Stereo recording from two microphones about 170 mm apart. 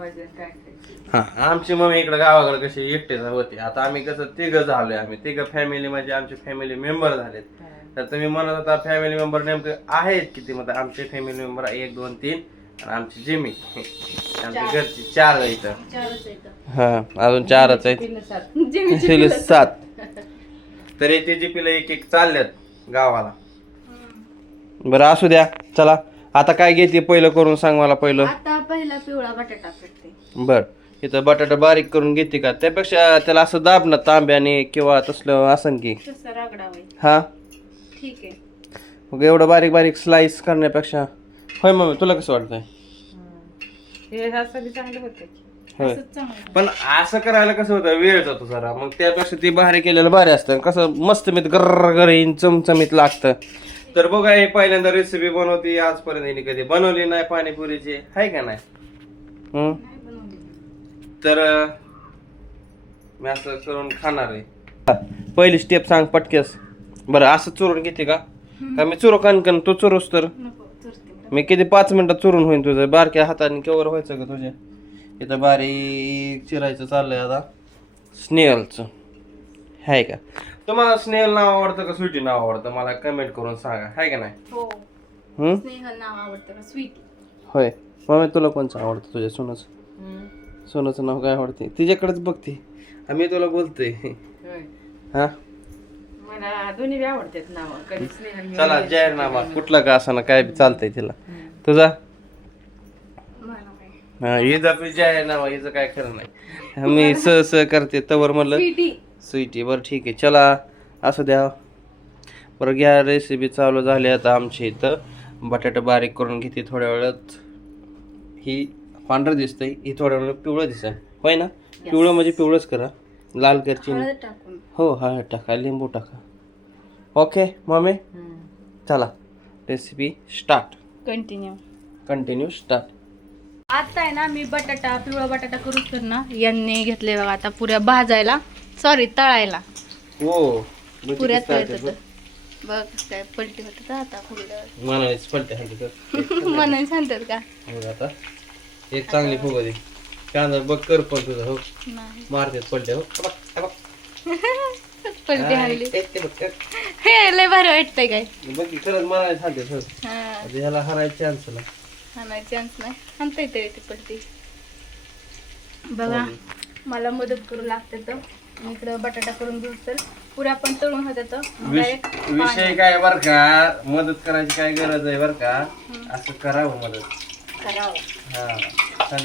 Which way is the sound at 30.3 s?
5° left (ahead or behind).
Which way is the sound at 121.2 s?
35° left (ahead or behind).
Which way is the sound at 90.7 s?
25° left (ahead or behind).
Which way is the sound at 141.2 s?
25° right (ahead or behind).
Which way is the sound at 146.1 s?
20° right (ahead or behind).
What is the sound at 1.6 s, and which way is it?
Speech, 10° left (ahead or behind).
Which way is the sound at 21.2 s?
15° left (ahead or behind).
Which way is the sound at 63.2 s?
10° left (ahead or behind).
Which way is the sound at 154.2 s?
Centre (ahead or behind).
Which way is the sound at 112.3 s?
5° left (ahead or behind).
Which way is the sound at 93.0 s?
55° left (ahead or behind).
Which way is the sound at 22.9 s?
15° left (ahead or behind).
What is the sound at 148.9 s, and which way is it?
Speech, 35° right (ahead or behind).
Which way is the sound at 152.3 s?
35° right (ahead or behind).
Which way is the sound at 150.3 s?
40° right (ahead or behind).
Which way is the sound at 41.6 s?
25° left (ahead or behind).